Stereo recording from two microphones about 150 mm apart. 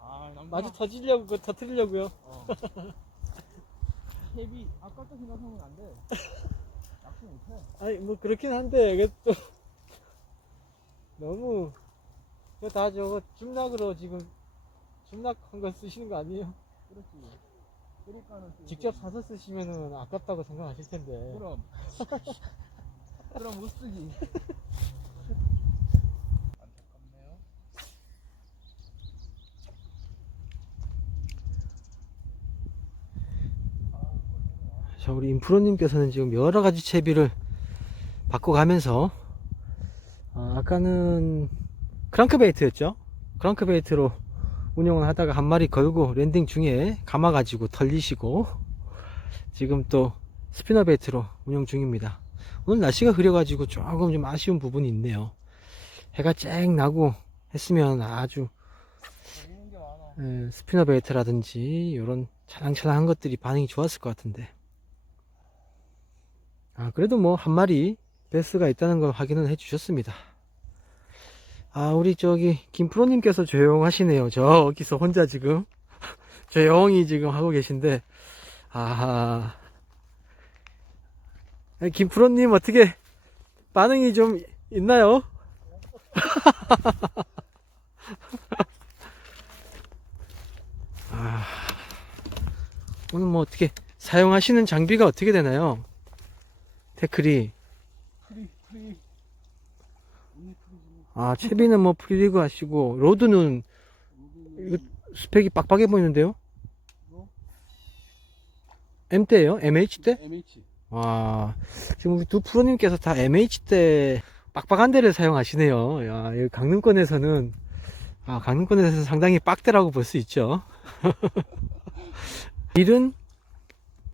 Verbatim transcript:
아, 마주 터지려고, 터뜨리려고요. 어. 탭이 아깝다 생각하면 안 돼. 낚시 못해. 아니, 뭐, 그렇긴 한데, 이게 또, 너무, 이거 다 저거, 줌낙으로 지금, 줌낙한 거 쓰시는 거 아니에요? 그렇지. 그러니까는 직접 사서 쓰시면은 아깝다고 생각하실 텐데. 그럼. 그럼 못 쓰지. 안타깝네요. 자, 우리 임프로님께서는 지금 여러 가지 채비를 바꿔가면서, 아, 아까는 크랑크베이트였죠? 크랑크베이트로 운영을 하다가 한 마리 걸고 랜딩 중에 감아가지고 털리시고, 지금 또 스피너 베이트로 운영 중입니다. 오늘 날씨가 흐려가지고 조금 좀 아쉬운 부분이 있네요. 해가 쨍 나고 했으면 아주 예, 스피너 베이트라든지 이런 찰랑찰랑한 것들이 반응이 좋았을 것 같은데, 아, 그래도 뭐 한 마리 베스가 있다는 걸 확인을 해 주셨습니다. 아, 우리 저기 김프로님께서 조용하시네요. 저기서 혼자 지금 조용히 지금 하고 계신데, 아하, 김프로님 어떻게 반응이 좀 있나요? 아, 오늘 뭐 어떻게 사용하시는 장비가 어떻게 되나요? 태클이 프리, 프리. 아, 채비는 뭐 프리리그 하시고, 로드는 이거 스펙이 빡빡해 보이는데요? M대예요? 엠에이치대? 엠에이치. 와, 지금 우리 두 프로님께서 다 엠에이치대 빡빡한 대를 사용하시네요. 야, 여기 강릉권에서는, 아, 강릉권에서 상당히 빡대라고 볼 수 있죠. 릴은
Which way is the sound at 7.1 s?
35° right (ahead or behind).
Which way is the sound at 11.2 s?
45° left (ahead or behind).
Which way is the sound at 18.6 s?
40° left (ahead or behind).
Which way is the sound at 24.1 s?
40° left (ahead or behind).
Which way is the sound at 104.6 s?
Centre (ahead or behind).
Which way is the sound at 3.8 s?
35° right (ahead or behind).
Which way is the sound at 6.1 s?
45° left (ahead or behind).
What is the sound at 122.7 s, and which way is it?
Speech, 15° right (ahead or behind).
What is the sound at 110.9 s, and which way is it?
Speech, 5° right (ahead or behind).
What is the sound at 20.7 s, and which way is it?
Speech, 35° left (ahead or behind).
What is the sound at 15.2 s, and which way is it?
Speech, 40° left (ahead or behind).